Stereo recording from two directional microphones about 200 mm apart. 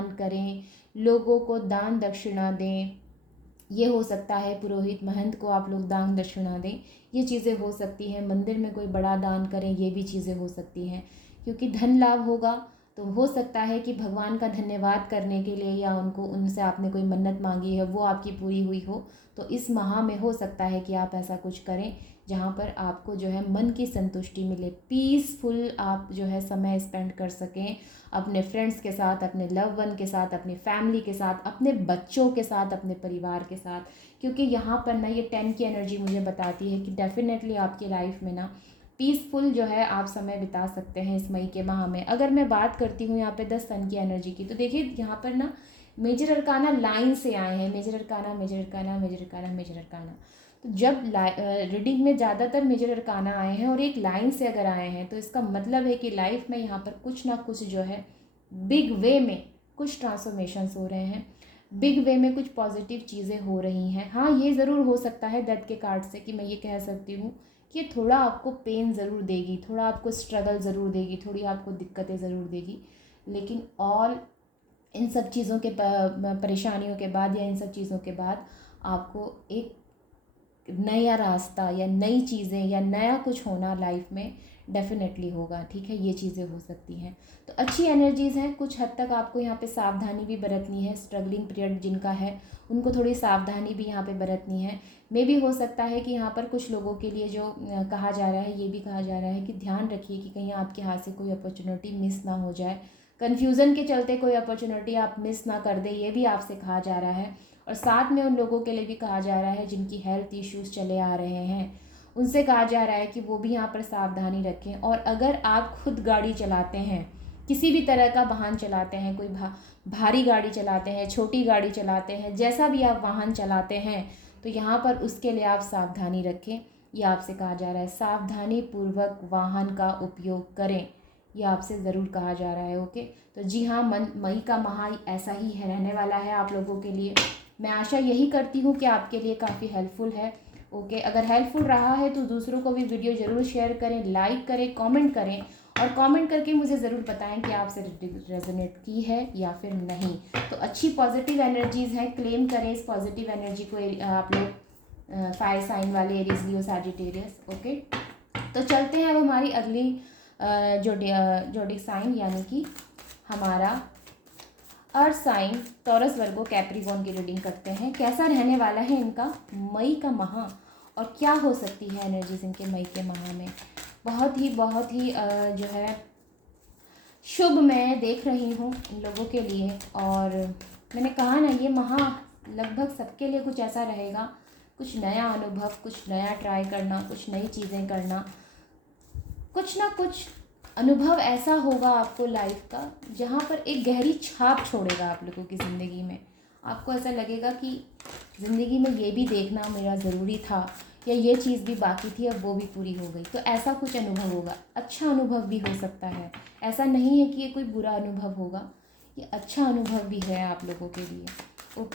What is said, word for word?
करें, लोगों को दान दक्षिणा दें। ये हो सकता है पुरोहित महंत को आप लोग दान दक्षिणा दें, ये चीज़ें हो सकती हैं। मंदिर में कोई बड़ा दान करें, ये भी चीज़ें हो सकती हैं। क्योंकि धन लाभ होगा तो हो सकता है कि भगवान का धन्यवाद करने के लिए या उनको उनसे आपने कोई मन्नत मांगी है वो आपकी पूरी हुई हो, तो इस माह में हो सकता है कि आप ऐसा कुछ करें जहाँ पर आपको जो है मन की संतुष्टि मिले, पीसफुल आप जो है समय स्पेंड कर सकें अपने फ्रेंड्स के साथ, अपने लव वन के साथ, अपनी फैमिली के साथ, अपने बच्चों के साथ, अपने परिवार के साथ। क्योंकि यहाँ पर ना ये टेन की एनर्जी मुझे बताती है कि डेफिनेटली आपकी लाइफ में ना पीसफुल जो है आप समय बिता सकते हैं इस मई के माह में। अगर मैं बात करती हूँ यहाँ पे दस सन की एनर्जी की, तो देखिए यहाँ पर ना मेजर अरकाना लाइन से आए हैं, major arcana major arcana major arcana major arcana. तो जब रीडिंग में ज़्यादातर मेजर अरकाना आए हैं और एक लाइन से अगर आए हैं तो इसका मतलब है कि लाइफ में यहाँ पर कुछ ना कुछ जो है बिग वे में कुछ ट्रांसफॉर्मेशंस हो रहे हैं, बिग वे में कुछ पॉजिटिव चीज़ें हो रही हैं। हाँ, ये ज़रूर हो सकता है डेथ के कार्ड से कि मैं ये कह सकती हूँ कि थोड़ा आपको पेन ज़रूर देगी, थोड़ा आपको स्ट्रगल ज़रूर देगी, थोड़ी आपको दिक्कतें ज़रूर देगी, लेकिन ऑल इन सब चीज़ों के परेशानियों के बाद या इन सब चीज़ों के बाद आपको एक नया रास्ता या नई चीज़ें या नया कुछ होना लाइफ में डेफिनेटली होगा। ठीक है, ये चीज़ें हो सकती हैं। तो अच्छी एनर्जीज़ हैं। कुछ हद तक आपको यहाँ पे सावधानी भी बरतनी है। स्ट्रगलिंग पीरियड जिनका है उनको थोड़ी सावधानी भी यहाँ पे बरतनी है। मे भी हो सकता है कि यहाँ पर कुछ लोगों के लिए जो कहा जा रहा है, ये भी कहा जा रहा है कि ध्यान रखिए कि कहीं आपके हाथ से कोई अपॉर्चुनिटी मिस ना हो जाए। कन्फ्यूज़न के चलते कोई अपॉर्चुनिटी आप मिस ना कर दें, ये भी आपसे कहा जा रहा है। और साथ में उन लोगों के लिए भी कहा जा रहा है जिनकी हेल्थ इश्यूज़ चले आ रहे हैं, उनसे कहा जा रहा है कि वो भी यहाँ पर सावधानी रखें। और अगर आप खुद गाड़ी चलाते हैं, किसी भी तरह का वाहन चलाते हैं, कोई भा, भारी गाड़ी चलाते हैं, छोटी गाड़ी चलाते हैं, जैसा भी आप वाहन चलाते हैं, तो यहाँ पर उसके लिए आप सावधानी रखें, ये आपसे कहा जा रहा है। सावधानी पूर्वक वाहन का उपयोग करें, ये आपसे ज़रूर कहा जा रहा है। ओके, तो जी हाँ, मन मई का माह ऐसा ही है, रहने वाला है आप लोगों के लिए। मैं आशा यही करती हूँ कि आपके लिए काफ़ी हेल्पफुल है। ओके, अगर हेल्पफुल रहा है तो दूसरों को भी वीडियो ज़रूर शेयर करें, लाइक करें, कमेंट करें और कमेंट करके मुझे ज़रूर बताएं कि आपसे रेजोनेट की है या फिर नहीं। तो अच्छी पॉजिटिव एनर्जीज़ हैं, क्लेम करें इस पॉजिटिव एनर्जी को आप लोग, फायर साइन वाले एरीज, लियो, सैजिटेरियस। ओके, तो चलते हैं अब हमारी अगली जोडिक साइन यानी कि हमारा अर्थ साइन टॉरस, वर्गो, कैप्रिकॉर्न की रीडिंग करते हैं। कैसा रहने वाला है इनका मई का माह और क्या हो सकती है एनर्जीज इनके मई के माह में। बहुत ही बहुत ही जो है शुभ मैं देख रही हूँ इन लोगों के लिए। और मैंने कहा ना, ये माह लगभग सबके लिए कुछ ऐसा रहेगा, कुछ नया अनुभव, कुछ नया ट्राई करना, कुछ नई चीज़ें करना, कुछ ना कुछ अनुभव ऐसा होगा आपको लाइफ का जहाँ पर एक गहरी छाप छोड़ेगा आप लोगों की ज़िंदगी में। आपको ऐसा लगेगा कि ज़िंदगी में ये भी देखना मेरा ज़रूरी था या ये चीज़ भी बाकी थी, अब वो भी पूरी हो गई। तो ऐसा कुछ अनुभव होगा। अच्छा अनुभव भी हो सकता है, ऐसा नहीं है कि ये कोई बुरा अनुभव होगा, ये अच्छा अनुभव भी है आप लोगों के लिए।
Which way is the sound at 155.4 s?
45° left (ahead or behind).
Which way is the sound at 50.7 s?
45° left (ahead or behind).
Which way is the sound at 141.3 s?
45° left (ahead or behind).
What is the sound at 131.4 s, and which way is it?
A woman's voice, 45° left (ahead or behind).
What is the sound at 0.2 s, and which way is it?
A woman's voice, 45° left (ahead or behind).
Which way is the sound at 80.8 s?
45° left (ahead or behind).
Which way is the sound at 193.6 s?
40° left (ahead or behind).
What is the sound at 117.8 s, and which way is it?
A woman's voice, 45° left (ahead or behind).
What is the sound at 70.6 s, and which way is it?
A woman's voice, 40° left (ahead or behind).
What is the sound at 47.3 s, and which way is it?
A woman's voice, 50° left (ahead or behind).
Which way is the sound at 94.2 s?
45° left (ahead or behind).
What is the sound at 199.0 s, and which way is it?
A woman's voice, 45° left (ahead or behind).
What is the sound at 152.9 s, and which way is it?
A woman's voice, 45° left (ahead or behind).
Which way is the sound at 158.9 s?
45° left (ahead or behind).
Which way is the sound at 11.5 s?
45° left (ahead or behind).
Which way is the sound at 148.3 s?
50° left (ahead or behind).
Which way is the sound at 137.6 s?
45° left (ahead or behind).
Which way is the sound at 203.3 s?
40° left (ahead or behind).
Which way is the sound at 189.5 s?
40° left (ahead or behind).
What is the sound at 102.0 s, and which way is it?
A woman's voice, 40° left (ahead or behind).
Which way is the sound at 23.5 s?
45° left (ahead or behind).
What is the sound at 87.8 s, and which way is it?
A woman's voice, 40° left (ahead or behind).